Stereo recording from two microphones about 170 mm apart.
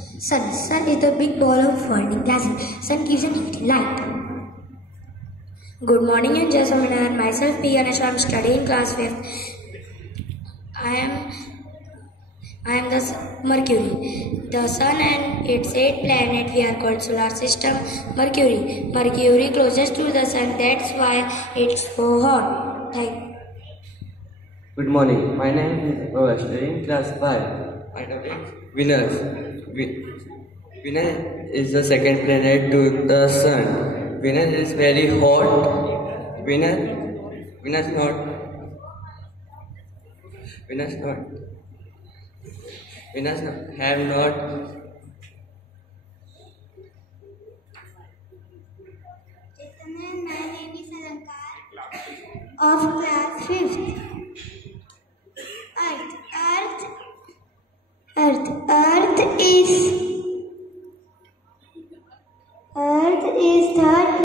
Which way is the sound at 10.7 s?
65° left (ahead or behind).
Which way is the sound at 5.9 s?
65° left (ahead or behind).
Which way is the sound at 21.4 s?
40° left (ahead or behind).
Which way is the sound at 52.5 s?
70° left (ahead or behind).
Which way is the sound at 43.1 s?
65° left (ahead or behind).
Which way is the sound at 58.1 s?
65° left (ahead or behind).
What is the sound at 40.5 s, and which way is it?
A man's voice, 70° left (ahead or behind).